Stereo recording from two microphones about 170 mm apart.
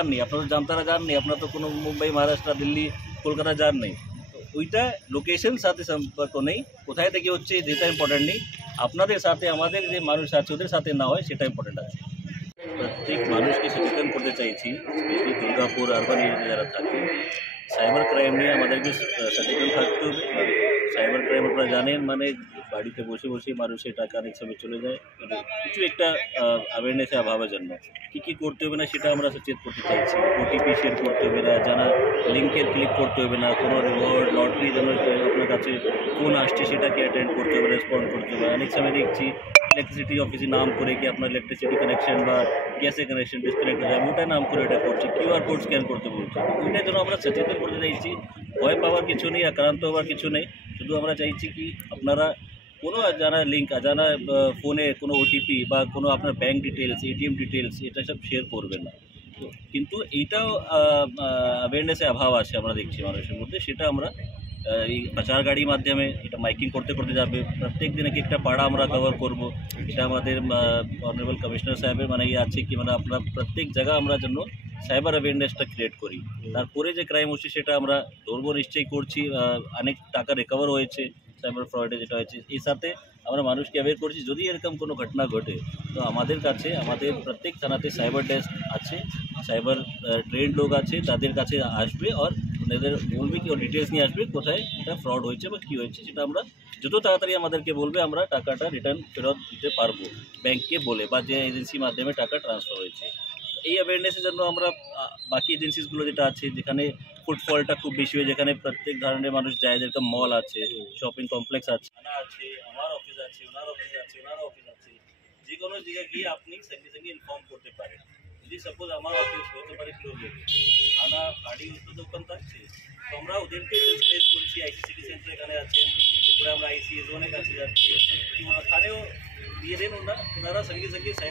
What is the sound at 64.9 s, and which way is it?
Speech, 75° left (ahead or behind).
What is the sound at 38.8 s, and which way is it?
Speech, 75° left (ahead or behind).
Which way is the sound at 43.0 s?
85° left.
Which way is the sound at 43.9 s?
70° left (ahead or behind).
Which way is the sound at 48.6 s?
80° left.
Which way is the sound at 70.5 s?
25° left (ahead or behind).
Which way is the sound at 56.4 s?
75° left (ahead or behind).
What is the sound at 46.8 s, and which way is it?
Speech, 20° left (ahead or behind).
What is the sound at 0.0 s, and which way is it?
Speech, 15° left (ahead or behind).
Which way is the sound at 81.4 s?
25° left (ahead or behind).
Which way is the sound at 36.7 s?
75° left (ahead or behind).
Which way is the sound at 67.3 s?
90° left.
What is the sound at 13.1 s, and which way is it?
A man's voice, 40° left (ahead or behind).